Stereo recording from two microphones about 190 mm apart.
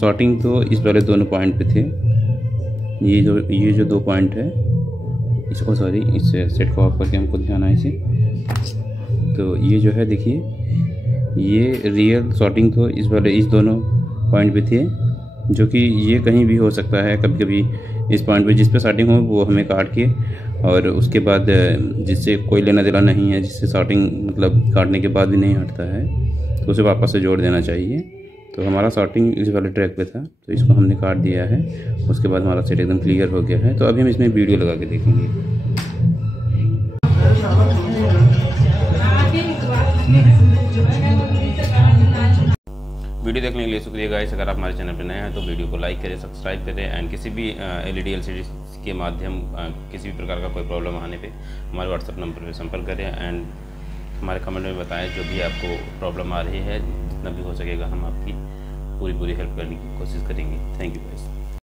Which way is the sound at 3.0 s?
10° right (ahead or behind).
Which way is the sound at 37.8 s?
Centre (ahead or behind).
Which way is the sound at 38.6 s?
Centre (ahead or behind).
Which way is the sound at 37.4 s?
Centre (ahead or behind).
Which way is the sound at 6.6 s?
15° left (ahead or behind).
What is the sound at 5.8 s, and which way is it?
Speech, centre (ahead or behind).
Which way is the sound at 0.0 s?
5° right (ahead or behind).